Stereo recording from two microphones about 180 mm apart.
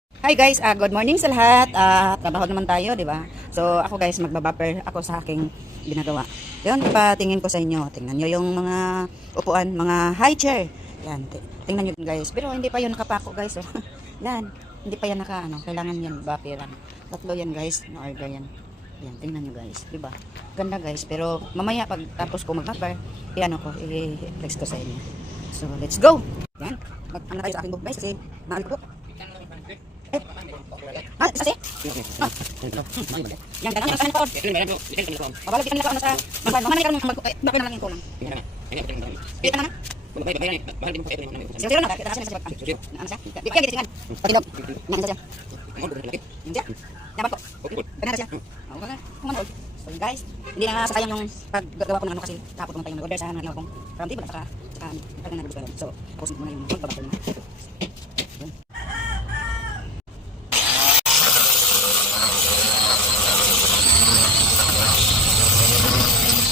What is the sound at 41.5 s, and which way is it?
Speech, 5° right (ahead or behind).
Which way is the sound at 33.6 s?
5° right (ahead or behind).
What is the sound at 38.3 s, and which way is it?
Speech, 45° right (ahead or behind).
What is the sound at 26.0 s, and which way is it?
Speech, 5° left (ahead or behind).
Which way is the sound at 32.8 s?
75° right (ahead or behind).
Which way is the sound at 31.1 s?
15° right (ahead or behind).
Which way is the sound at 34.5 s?
45° right (ahead or behind).